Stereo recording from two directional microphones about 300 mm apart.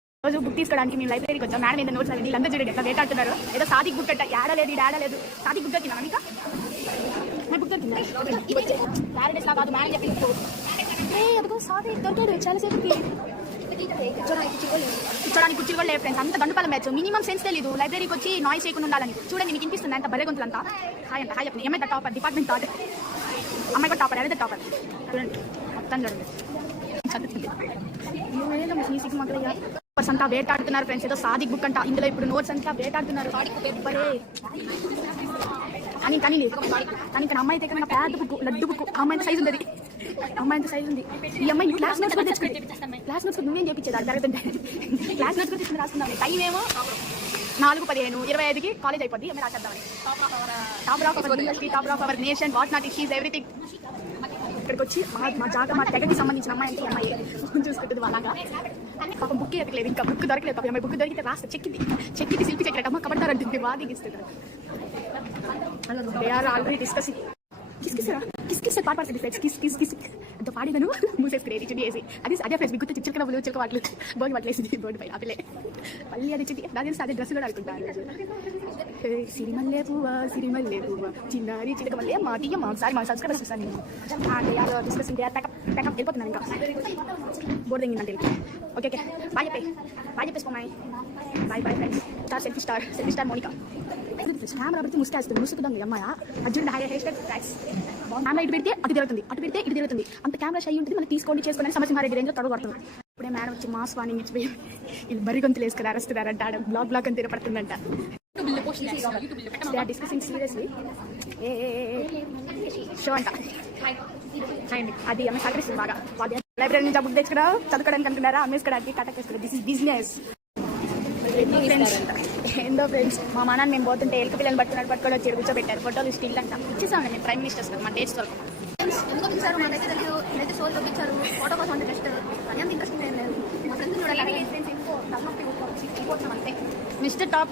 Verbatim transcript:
రోజు బుక్ తీసుకోవడానికి మేము లైబ్రరీకి వచ్చాం. మేడం ఏదో నోట్స్ అవి వీళ్ళందరూ చూడండి ఎట్లా వేటాడుతున్నారు. ఏదో సాది బుక్ కట్ట ఏడలేదు ఏడలేదు సాది బుక్ దొరికిందా మీకు? బుక్ దొరికిందా? క్యారెట్ లా కాదు మేడం చెప్పింది. అదిగో సాది దొరికాడు చాలాసేపుకి. కూర్చోడానికి కుర్చీలు కూడా లేవు ఫ్రెండ్స్. అంత గంటపాల మ్యాచ్ మినిమం సెన్స్ తెలియదు. లైబ్రరీకి వచ్చి నాయిస్ చేయకుండా ఉండాలని. చూడండి మీకు వినిపిస్తుంది అంత భలే గొంతులు అంతా. హాయ్ అంత హాయ్ చెప్పండి. ఏమైతే టాపర్ డిపార్ట్మెంట్ టాపర్ అమ్మాయి కూడా టాపర్ ఎవరైతే టాపర్ చూడండి మొత్తం చూడండి చదువుతుంది. అంతా వేటాడుతున్నారు ఫ్రెండ్స్. ఏదో సాదిక్ బుక్ అంట. ఇందులో ఇప్పుడు నోట్స్ అంతా వేటాడుతున్నారు. కానీ కానీ లేదు కానీ ఇక్కడ అమ్మాయి అయితే పెద్ద బుక్ లడ్డు బుక్. అమ్మాయి అంత సైజు ఉంది. అమ్మాయి అంత సైజు ఉంది. ఈ అమ్మాయి క్లాస్ నోట్స్ కూడా తెచ్చుకుంది. క్లాస్ నోట్స్ నువ్వేం చేయించేది అది జరుగుతుంటే క్లాస్ నోట్స్ కూడా తీసుకుని రాసుకుందాం. టైం ఏమో నాలుగు పదిహేను ఇరవై ఐదుకి కాలేజ్ అయిపోద్ది. ఏమైనా రాసేద్దామని top of our university top of our nation what not she's everything. ఇక్కడికి వచ్చి మా మా జాగా మా తెగకి సంబంధించిన అమ్మాయి అంటే అమ్మాయి చూసుకుంటుంది. అలాగా పాపం బుక్ ఎక్కలేదు. ఇంకా బుక్ దొరకలేదు. పాపం అమ్మాయి బుక్ దొరికితే రాస్తే చెక్కింది చెక్కింది శిల్పి చెక్కలేట అమ్మ కబడ్డారంటుంది. వాదిగిస్తుంది. They are already discussing. కిస్కిసరా కిస్కిసే పాట పాడుతుంది ఫ్రెండ్స్. కిస్ కిస్ కిస్ అంత పాడిదను మూసేసి క్రియేట్ ఇచ్చింది వేసి అది అదే ఫ్రెండ్స్. మీకు చిలకన బులు చిలక వాటిలు బోర్డు పట్టలేసింది. బోర్డు పైన ఆపిలే మళ్ళీ అది ఇచ్చింది. నాకు తెలిసి అదే డ్రెస్ కూడా అనుకుంటాను. సిరిమల్లే పువ్వా సిరిమల్లే పువ్వా చిన్నారి చిలక మళ్ళీ మా టీయ మాసారి మా సబ్స్క్రైబర్స్ చూస్తాను నేను. డిస్కసింగ్ ప్యాకప్ ప్యాకప్ వెళ్ళిపోతున్నాను. ఇంకా బోర్డు తెంగిందంటే ఓకే ఓకే బాయ్ చెప్పే bye చెప్పేసుకోమాయి bye bye friends. Star selfie star selfie star Monika camera పెడితే ముసుకేస్తుంది. ముసుకుదాం అమ్మాయి Arjun hair style tracks. Camera ఇటు పెడితే అటు తిరుగుతుంది అటు పెడితే ఇటు తిరుగుతుంది. అంత కెమెరా షై ఉంటుంది. మనం తీసుకోండి చేసుకోండి సమసింహారెడ్డి రేంజ్లో తొడవ పడుతుంది. ఇప్పుడే మేడం వచ్చి మాస్ వాణి మిచ్చిపోయి వీళ్ళు బరి గొంతులు వేసుకుని అరెస్తున్నారంట. ఆడ బ్లాక్ బ్లాక్ అని తిరగబడుతుందంట. డిస్కసింగ్ సీరియస్లీ ఏ షో అంట అండి. అది ఆమె సహకరిస్తుంది బాగా. లైబ్రరీ నుంచి బుక్ తెచ్చుకున్నా చదువుకోవడానికి అనుకున్నారా అమ్మేసుకోవడానికి కట్టకేసుకున్నారు. This is business. ఏందో ఫ్రెండ్స్ మా మానాన్ని మేము పోతుంటే ఎలుక పిల్లలు పట్టుకున్నట్టు పట్టుకొని వచ్చి కూర్చోబెట్టారు. ఫోటోలు స్టిల్ అంట ఇచ్చేసామండి మేము ప్రైమ్ మినిస్టర్స్ కదా మా డేట్స్ వరకు. ఎందుకు ఇచ్చారు మా దగ్గర తెలియదు. నేనైతే షోలు తగ్గించారు. ఫోటో కోసం అంటే బెస్ట్ అని అంత ఇంట్రెస్ట్ లేదు. మా ఫ్రెండ్స్ చూడాలి. Mister top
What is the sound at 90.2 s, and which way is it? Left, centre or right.
A woman's voice, centre.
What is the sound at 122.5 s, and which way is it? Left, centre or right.
Speech, centre.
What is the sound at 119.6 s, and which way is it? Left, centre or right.
Speech, centre.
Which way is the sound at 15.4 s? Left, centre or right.
Centre.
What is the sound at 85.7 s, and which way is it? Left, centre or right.
A woman's voice, centre.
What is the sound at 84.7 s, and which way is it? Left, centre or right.
Speech, centre.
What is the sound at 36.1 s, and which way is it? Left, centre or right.
Speech, centre.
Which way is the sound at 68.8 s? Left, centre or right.
Centre.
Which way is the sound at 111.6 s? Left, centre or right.
Centre.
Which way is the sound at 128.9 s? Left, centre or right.
Centre.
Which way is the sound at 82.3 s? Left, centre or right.
Centre.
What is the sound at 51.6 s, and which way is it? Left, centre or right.
Speech, centre.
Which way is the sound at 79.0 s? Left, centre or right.
Centre.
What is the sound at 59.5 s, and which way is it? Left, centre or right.
Speech, centre.